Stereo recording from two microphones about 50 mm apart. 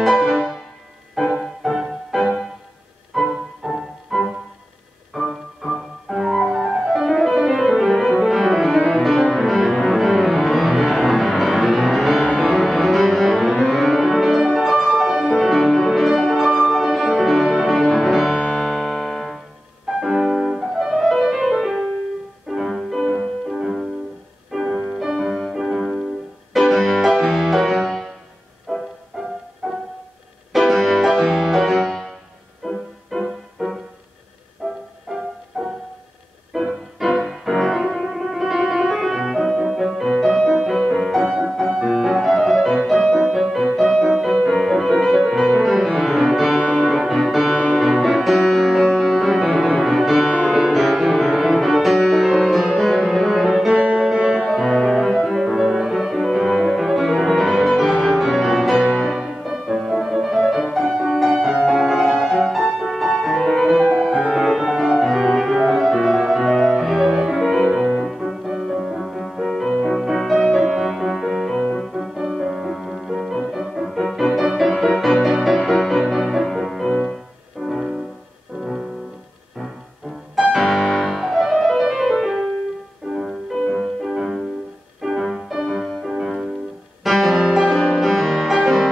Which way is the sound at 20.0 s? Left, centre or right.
Centre.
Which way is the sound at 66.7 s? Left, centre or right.
Centre.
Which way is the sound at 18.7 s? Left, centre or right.
Centre.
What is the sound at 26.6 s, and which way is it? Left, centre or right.
Music, centre.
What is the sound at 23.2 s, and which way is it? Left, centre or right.
Music, left.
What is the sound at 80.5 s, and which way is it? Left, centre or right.
Music, centre.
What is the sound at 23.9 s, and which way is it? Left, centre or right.
Music, centre.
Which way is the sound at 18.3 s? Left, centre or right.
Centre.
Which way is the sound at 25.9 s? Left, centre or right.
Centre.